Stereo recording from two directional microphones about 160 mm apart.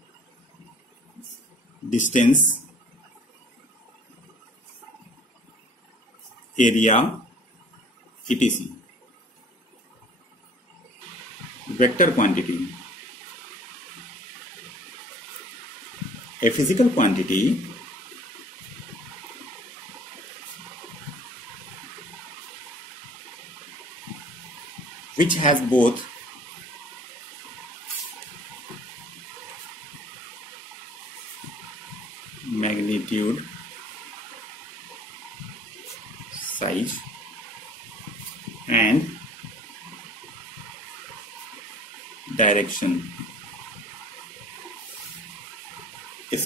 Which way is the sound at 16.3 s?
50° left (ahead or behind).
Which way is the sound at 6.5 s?
50° left (ahead or behind).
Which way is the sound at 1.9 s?
50° left (ahead or behind).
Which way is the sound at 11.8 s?
55° left (ahead or behind).